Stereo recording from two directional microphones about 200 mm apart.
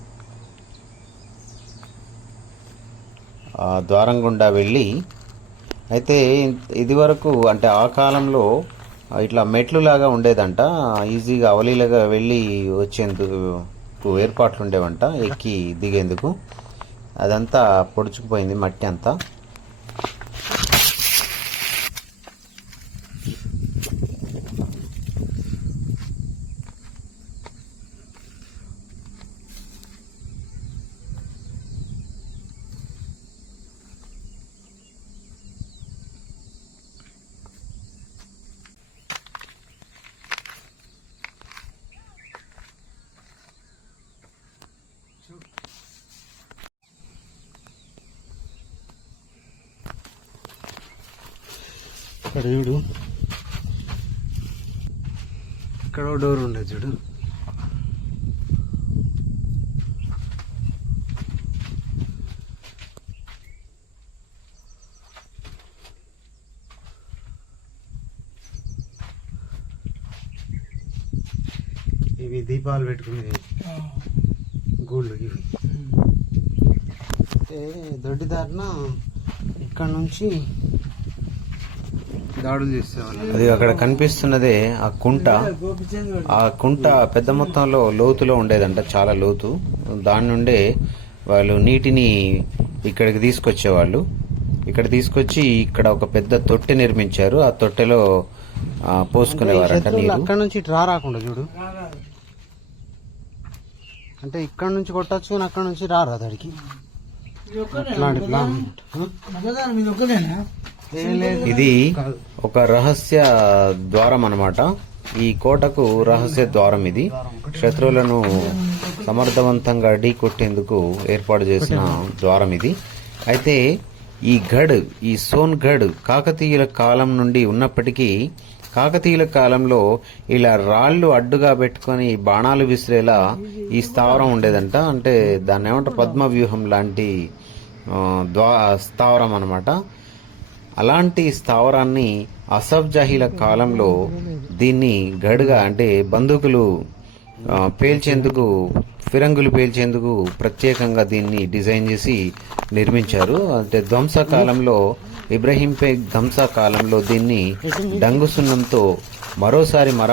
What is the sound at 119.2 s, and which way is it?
Speech, 35° right (ahead or behind).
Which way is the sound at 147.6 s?
50° right (ahead or behind).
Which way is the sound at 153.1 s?
50° right (ahead or behind).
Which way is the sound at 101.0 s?
10° left (ahead or behind).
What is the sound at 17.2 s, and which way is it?
Speech, 30° right (ahead or behind).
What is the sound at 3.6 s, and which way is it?
A man's voice, 35° right (ahead or behind).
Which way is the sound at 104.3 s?
5° left (ahead or behind).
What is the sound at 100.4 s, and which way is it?
Speech, 20° left (ahead or behind).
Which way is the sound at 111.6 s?
50° right (ahead or behind).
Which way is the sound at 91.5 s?
50° right (ahead or behind).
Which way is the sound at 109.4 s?
55° left (ahead or behind).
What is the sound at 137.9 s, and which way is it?
Speech, 45° right (ahead or behind).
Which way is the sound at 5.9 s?
35° right (ahead or behind).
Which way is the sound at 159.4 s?
45° right (ahead or behind).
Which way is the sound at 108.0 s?
15° left (ahead or behind).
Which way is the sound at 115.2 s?
45° right (ahead or behind).